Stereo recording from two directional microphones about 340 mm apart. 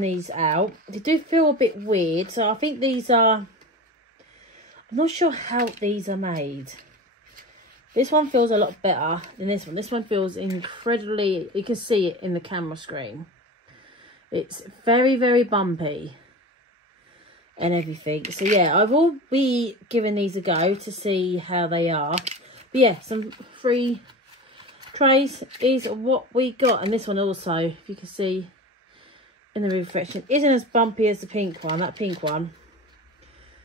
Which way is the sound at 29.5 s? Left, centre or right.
Centre.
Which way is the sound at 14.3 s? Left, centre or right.
Centre.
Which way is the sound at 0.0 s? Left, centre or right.
Right.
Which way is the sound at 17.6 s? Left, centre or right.
Centre.